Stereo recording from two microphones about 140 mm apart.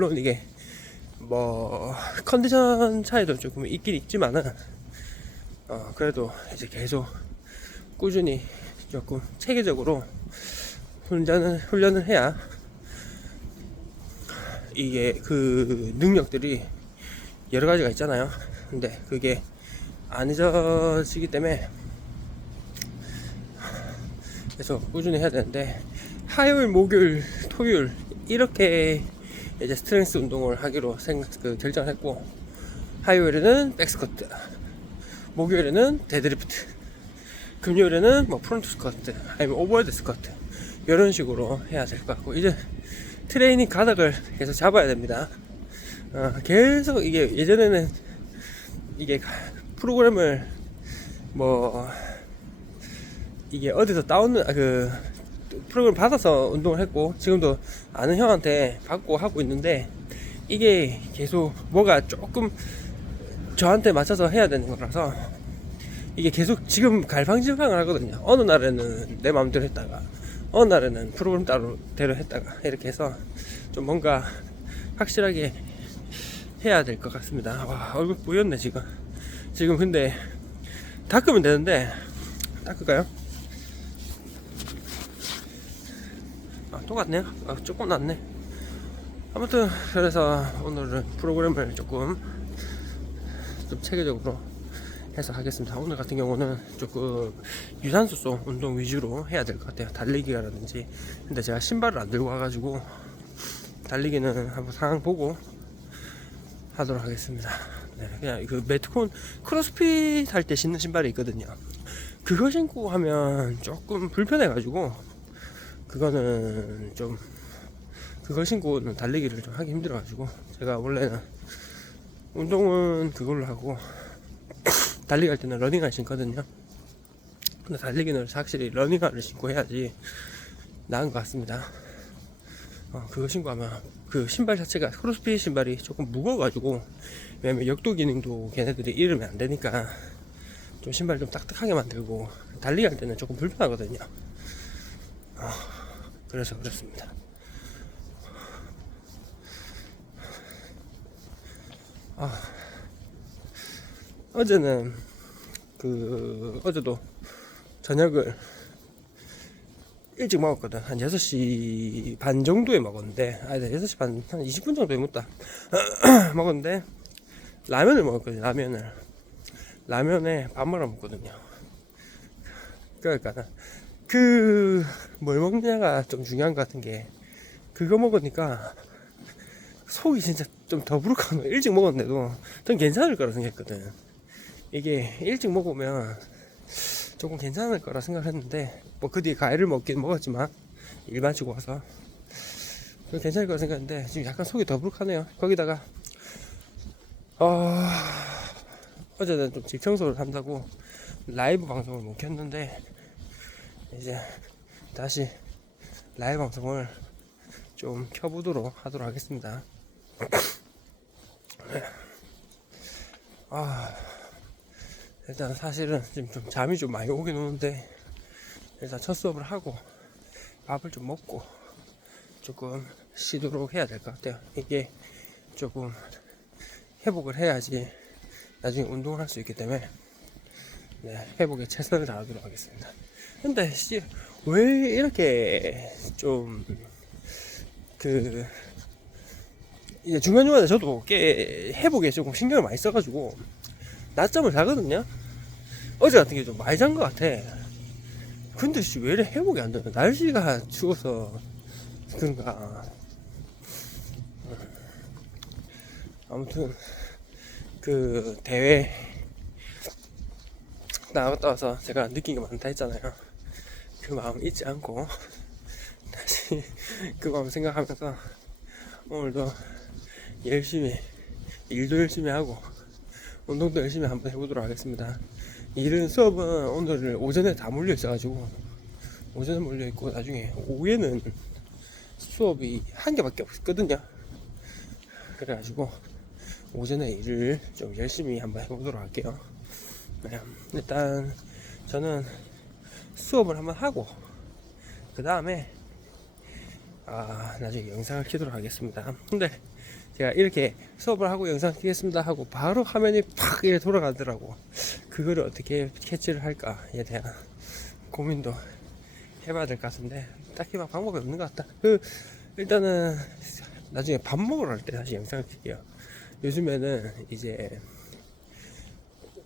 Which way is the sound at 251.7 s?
30° left (ahead or behind).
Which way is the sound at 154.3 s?
20° left (ahead or behind).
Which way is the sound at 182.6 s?
15° left (ahead or behind).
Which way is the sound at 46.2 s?
15° left (ahead or behind).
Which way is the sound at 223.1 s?
25° left (ahead or behind).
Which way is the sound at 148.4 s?
15° left (ahead or behind).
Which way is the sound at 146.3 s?
15° left (ahead or behind).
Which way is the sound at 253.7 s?
20° left (ahead or behind).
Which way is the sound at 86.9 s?
15° left (ahead or behind).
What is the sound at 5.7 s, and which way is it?
Speech, 20° left (ahead or behind).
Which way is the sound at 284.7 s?
25° left (ahead or behind).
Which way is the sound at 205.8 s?
25° left (ahead or behind).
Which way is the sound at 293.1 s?
15° left (ahead or behind).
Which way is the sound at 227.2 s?
20° left (ahead or behind).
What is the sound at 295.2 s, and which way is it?
Speech, 15° left (ahead or behind).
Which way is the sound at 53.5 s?
15° left (ahead or behind).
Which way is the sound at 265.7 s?
15° left (ahead or behind).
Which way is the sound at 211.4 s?
15° left (ahead or behind).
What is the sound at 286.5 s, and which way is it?
Speech, 25° left (ahead or behind).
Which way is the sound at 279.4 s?
25° left (ahead or behind).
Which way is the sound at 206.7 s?
20° left (ahead or behind).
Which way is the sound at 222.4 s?
10° left (ahead or behind).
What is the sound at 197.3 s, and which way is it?
Gasp, 15° left (ahead or behind).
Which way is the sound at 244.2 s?
20° left (ahead or behind).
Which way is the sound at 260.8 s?
20° left (ahead or behind).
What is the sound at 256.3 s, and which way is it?
Speech, 15° left (ahead or behind).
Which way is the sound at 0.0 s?
20° left (ahead or behind).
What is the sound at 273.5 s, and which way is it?
Speech, 20° left (ahead or behind).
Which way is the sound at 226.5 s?
20° left (ahead or behind).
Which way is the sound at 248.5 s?
20° left (ahead or behind).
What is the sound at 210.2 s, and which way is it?
Dog, 20° left (ahead or behind).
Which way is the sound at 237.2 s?
20° left (ahead or behind).